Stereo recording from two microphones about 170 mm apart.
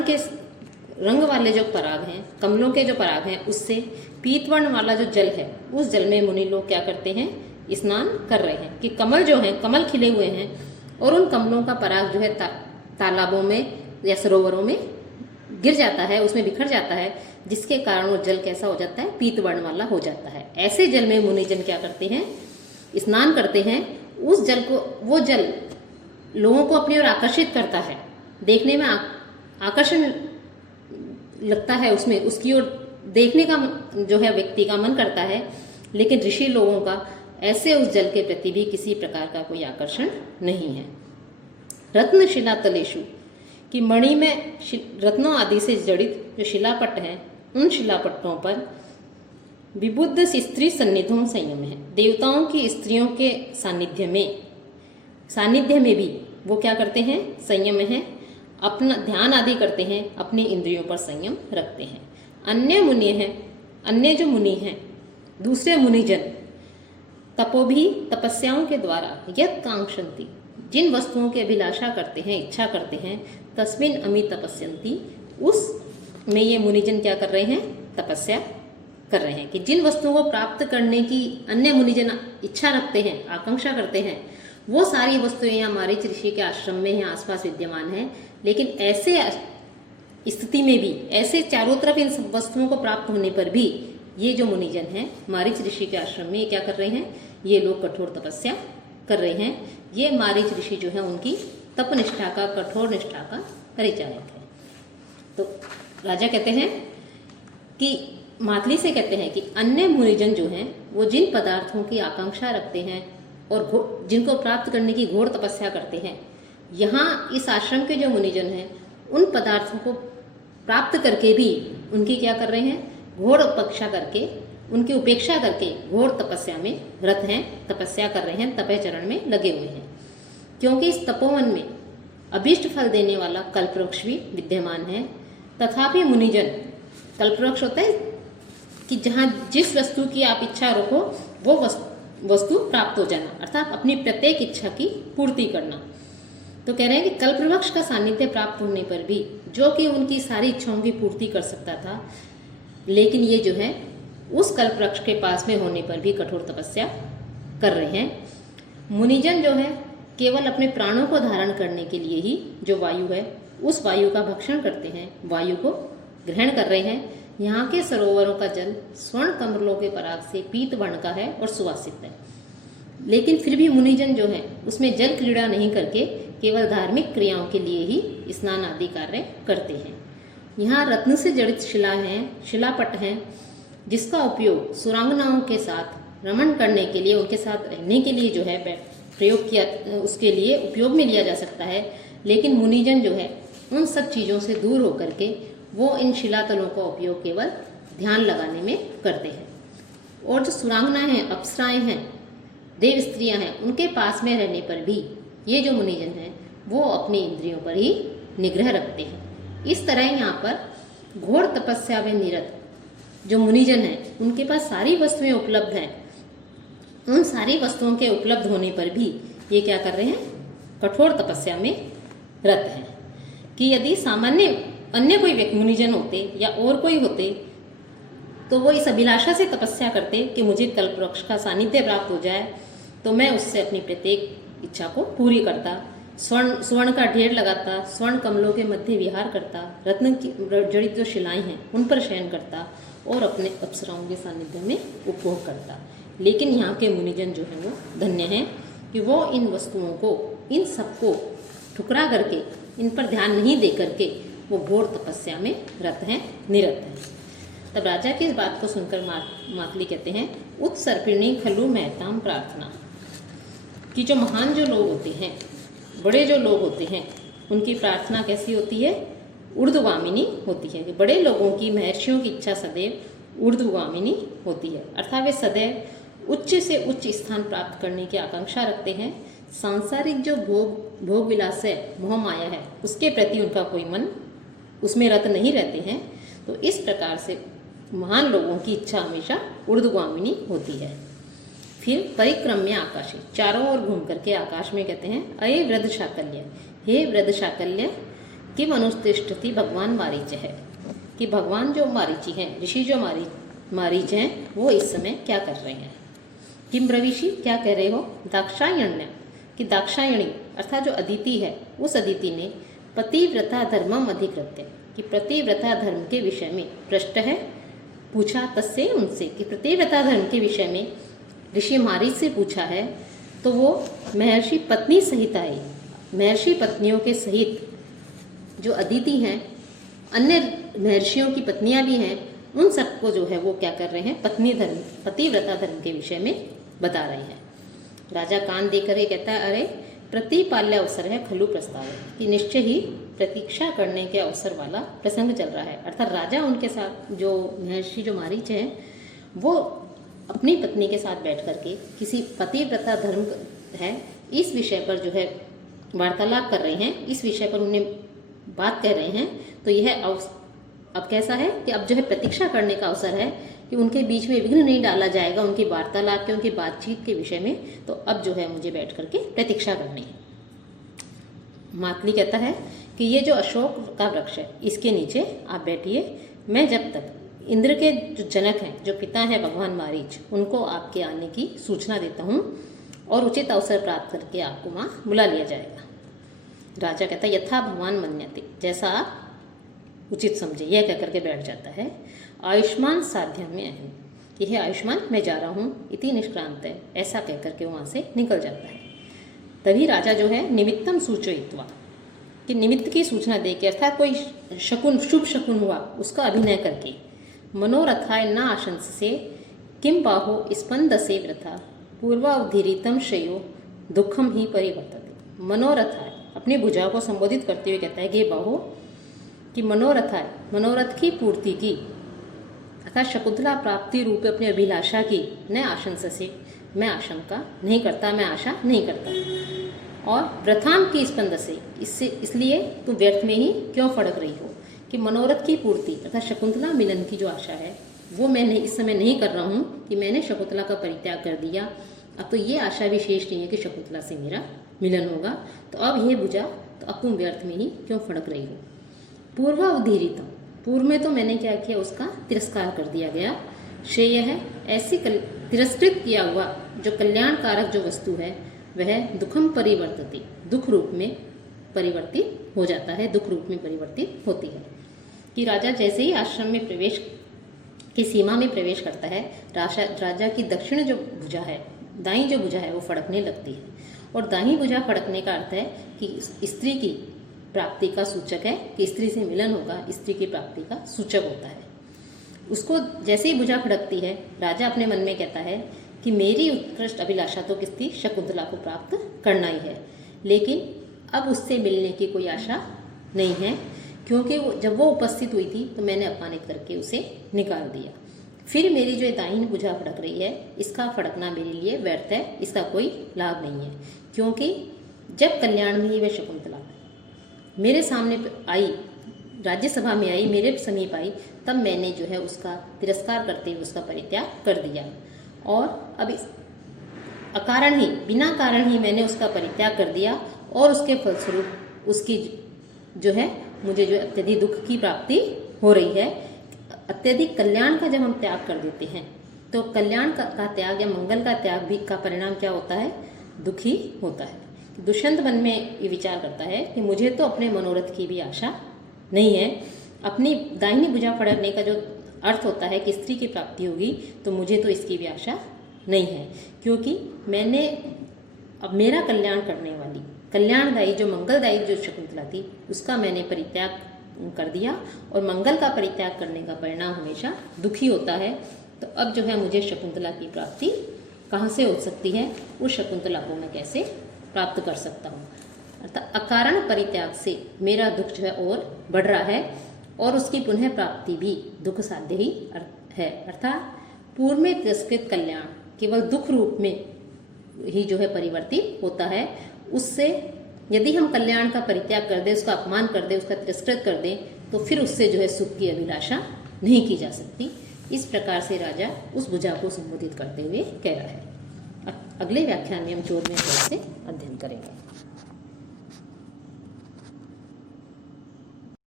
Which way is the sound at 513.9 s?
90° right.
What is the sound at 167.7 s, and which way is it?
A woman's voice, 90° right.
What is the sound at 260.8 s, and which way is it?
A woman's voice, 90° right.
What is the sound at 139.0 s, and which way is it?
A woman's voice, 90° right.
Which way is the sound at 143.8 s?
90° right.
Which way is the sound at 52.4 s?
90° right.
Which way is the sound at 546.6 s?
90° right.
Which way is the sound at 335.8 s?
90° right.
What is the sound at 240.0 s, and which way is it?
A woman's voice, 90° right.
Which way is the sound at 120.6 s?
90° right.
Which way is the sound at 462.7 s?
90° right.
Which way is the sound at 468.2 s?
90° right.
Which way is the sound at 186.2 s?
90° right.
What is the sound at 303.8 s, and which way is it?
A woman's voice, 90° right.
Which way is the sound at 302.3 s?
90° right.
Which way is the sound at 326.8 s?
90° right.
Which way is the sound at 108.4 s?
90° right.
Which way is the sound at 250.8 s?
90° right.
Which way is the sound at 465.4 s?
90° right.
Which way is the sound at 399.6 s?
90° right.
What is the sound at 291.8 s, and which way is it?
A woman's voice, 90° right.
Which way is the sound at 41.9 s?
90° right.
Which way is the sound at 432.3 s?
90° right.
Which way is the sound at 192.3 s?
90° right.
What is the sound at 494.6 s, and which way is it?
A woman's voice, 90° right.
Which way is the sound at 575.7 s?
90° right.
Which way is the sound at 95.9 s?
90° right.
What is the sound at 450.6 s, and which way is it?
A woman's voice, 90° right.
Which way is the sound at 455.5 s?
90° right.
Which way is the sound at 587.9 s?
90° right.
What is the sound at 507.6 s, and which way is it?
A woman's voice, 90° right.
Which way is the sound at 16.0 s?
90° right.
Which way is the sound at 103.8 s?
90° right.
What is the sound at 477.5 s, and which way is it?
A woman's voice, 90° right.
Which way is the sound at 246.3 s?
90° right.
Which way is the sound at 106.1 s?
90° right.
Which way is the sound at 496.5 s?
90° right.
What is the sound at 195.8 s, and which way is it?
A woman's voice, 90° right.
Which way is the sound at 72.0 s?
90° right.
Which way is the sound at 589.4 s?
90° right.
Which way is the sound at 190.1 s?
90° right.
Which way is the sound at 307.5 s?
90° right.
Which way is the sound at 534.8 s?
90° right.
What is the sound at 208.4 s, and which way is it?
A woman's voice, 90° right.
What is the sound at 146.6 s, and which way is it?
A woman's voice, 90° right.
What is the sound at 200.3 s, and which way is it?
A woman's voice, 90° right.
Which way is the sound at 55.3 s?
90° right.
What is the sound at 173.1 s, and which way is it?
A woman's voice, 90° right.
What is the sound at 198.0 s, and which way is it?
A woman's voice, 90° right.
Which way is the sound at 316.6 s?
90° right.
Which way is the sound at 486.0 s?
90° right.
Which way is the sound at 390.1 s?
90° right.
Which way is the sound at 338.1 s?
90° right.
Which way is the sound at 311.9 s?
90° right.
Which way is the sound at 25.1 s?
90° right.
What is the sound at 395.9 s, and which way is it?
A woman's voice, 90° right.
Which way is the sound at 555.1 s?
90° right.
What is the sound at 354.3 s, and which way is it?
A woman's voice, 90° right.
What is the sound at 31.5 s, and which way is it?
A woman's voice, 90° right.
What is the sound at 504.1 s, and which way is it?
A woman's voice, 90° right.